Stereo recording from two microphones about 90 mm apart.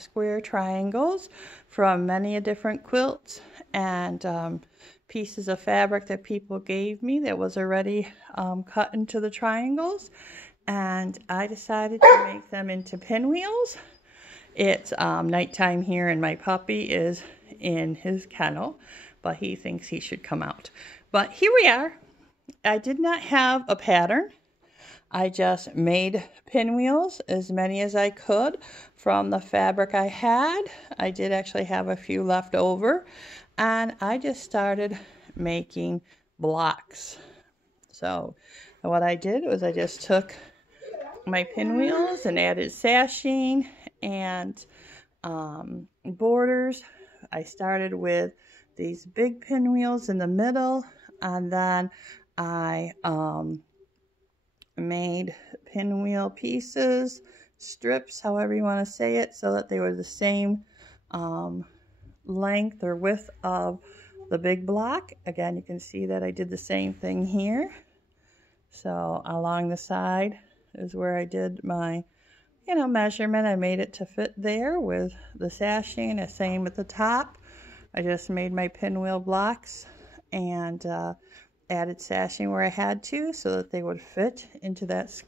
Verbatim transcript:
square triangles from many different quilts and um, pieces of fabric that people gave me that was already um, cut into the triangles, and I decided to make them into pinwheels. It's um, nighttime here and my puppy is in his kennel, but he thinks he should come out. But here we are. I did not have a pattern. I just made pinwheels, as many as I could, from the fabric I had. I did actually have a few left over, and I just started making blocks. So what I did was I just took my pinwheels and added sashing and um, borders. I started with these big pinwheels in the middle, and then I um, made pinwheel pieces, strips, however you want to say it, so that they were the same um, length or width of the big block. Again, you can see that I did the same thing here. So along the side is where I did my, you know, measurement. I made it to fit there with the sashing, the same at the top. I just made my pinwheel blocks and uh, added sashing where I had to so that they would fit into that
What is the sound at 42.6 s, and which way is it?
Speech, 20° right (ahead or behind).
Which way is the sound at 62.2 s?
30° right (ahead or behind).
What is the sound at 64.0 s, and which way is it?
A woman's voice, 30° right (ahead or behind).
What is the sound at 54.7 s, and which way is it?
Speech, 40° right (ahead or behind).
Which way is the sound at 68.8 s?
20° right (ahead or behind).